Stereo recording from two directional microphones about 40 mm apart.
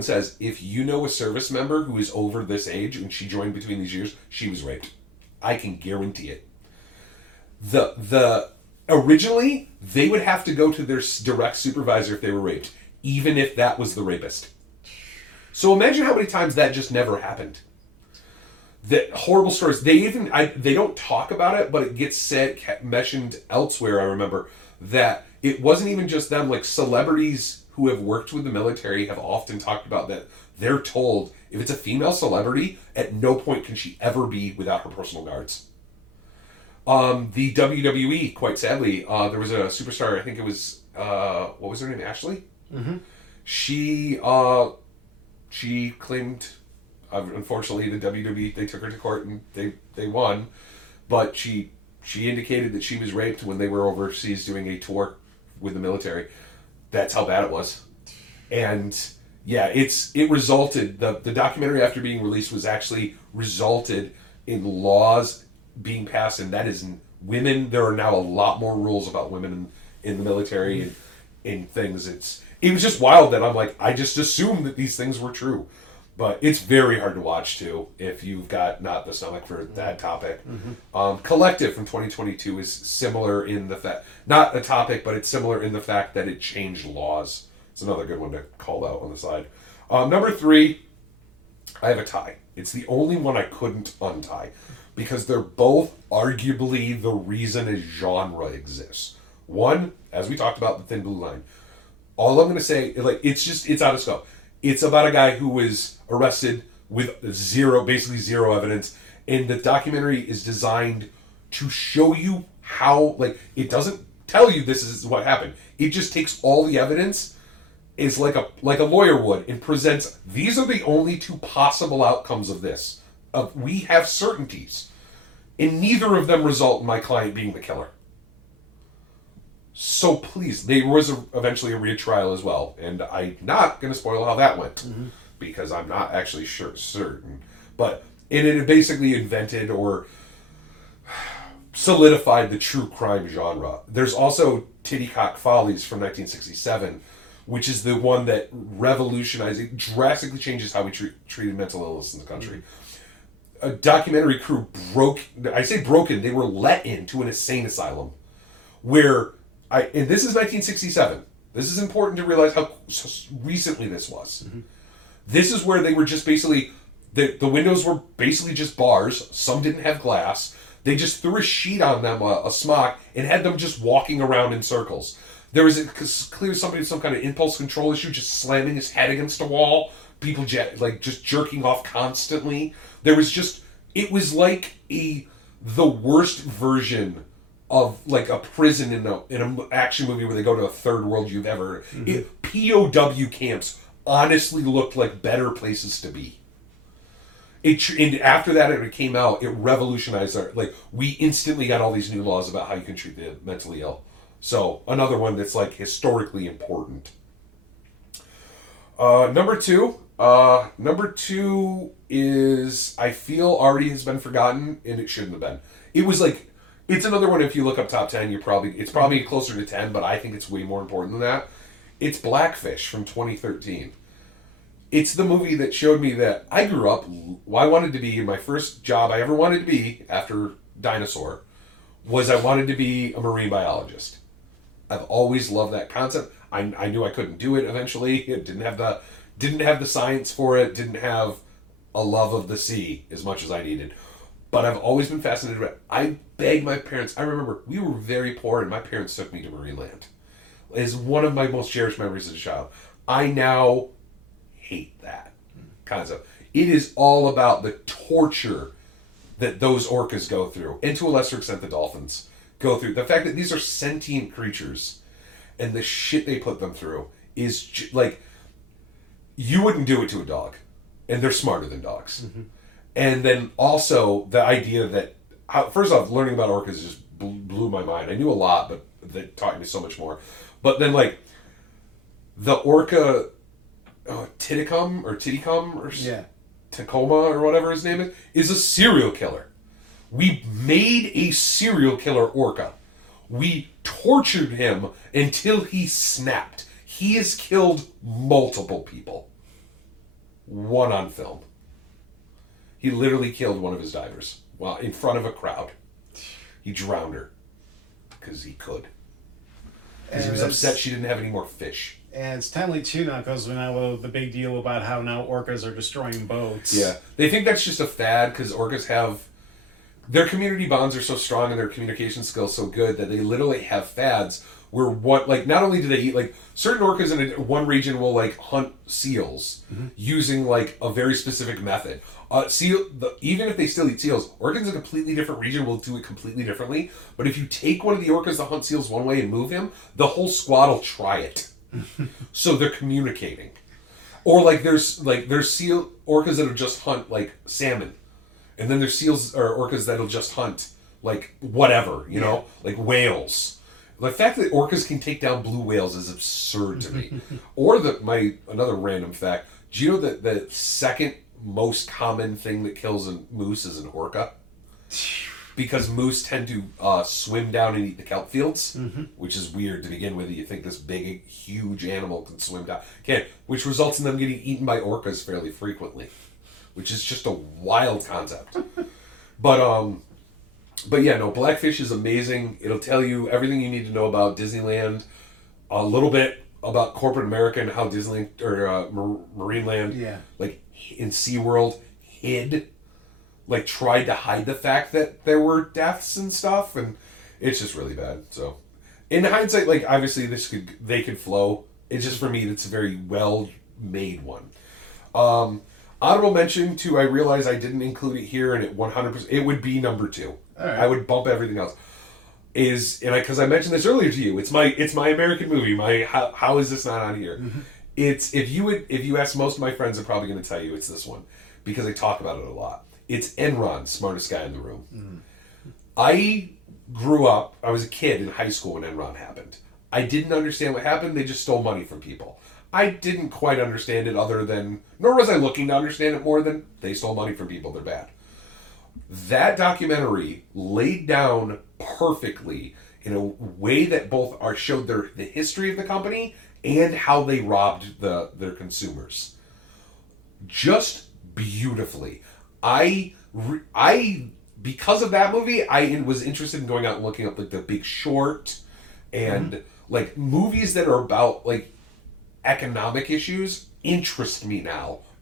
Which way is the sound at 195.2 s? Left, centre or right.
Left.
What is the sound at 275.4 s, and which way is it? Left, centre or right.
Speech, left.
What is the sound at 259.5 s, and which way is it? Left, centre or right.
Speech, left.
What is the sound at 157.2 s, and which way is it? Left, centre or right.
Speech, left.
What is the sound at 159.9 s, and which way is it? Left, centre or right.
Speech, left.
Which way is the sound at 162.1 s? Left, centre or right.
Left.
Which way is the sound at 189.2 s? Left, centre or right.
Left.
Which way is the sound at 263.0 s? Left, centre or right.
Left.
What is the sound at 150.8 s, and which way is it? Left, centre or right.
Speech, left.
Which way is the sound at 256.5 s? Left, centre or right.
Left.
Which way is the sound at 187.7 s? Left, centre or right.
Left.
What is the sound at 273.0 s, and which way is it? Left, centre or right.
Speech, left.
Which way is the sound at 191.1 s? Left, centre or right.
Left.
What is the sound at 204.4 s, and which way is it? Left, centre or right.
Speech, left.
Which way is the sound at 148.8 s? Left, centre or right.
Left.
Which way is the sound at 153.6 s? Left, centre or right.
Left.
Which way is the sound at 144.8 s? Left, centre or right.
Left.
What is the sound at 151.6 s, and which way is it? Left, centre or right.
Speech, left.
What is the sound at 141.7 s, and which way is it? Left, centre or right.
Speech, left.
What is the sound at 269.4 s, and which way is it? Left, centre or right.
Speech, left.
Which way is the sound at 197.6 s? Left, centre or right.
Left.